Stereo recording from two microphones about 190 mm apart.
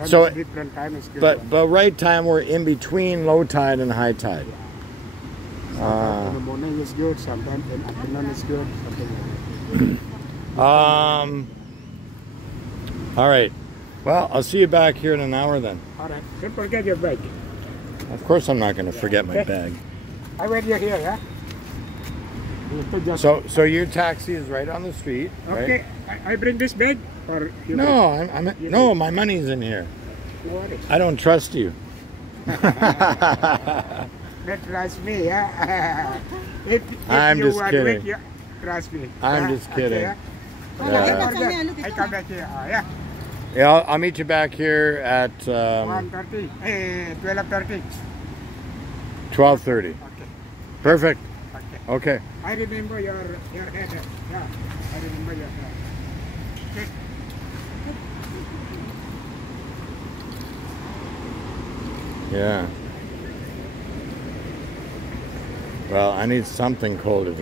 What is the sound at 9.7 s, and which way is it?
Speech, 25° right (ahead or behind).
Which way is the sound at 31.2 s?
20° right (ahead or behind).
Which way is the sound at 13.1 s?
35° right (ahead or behind).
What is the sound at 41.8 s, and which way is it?
Speech, centre (ahead or behind).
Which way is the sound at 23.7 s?
Centre (ahead or behind).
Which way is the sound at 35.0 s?
20° left (ahead or behind).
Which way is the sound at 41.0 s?
40° right (ahead or behind).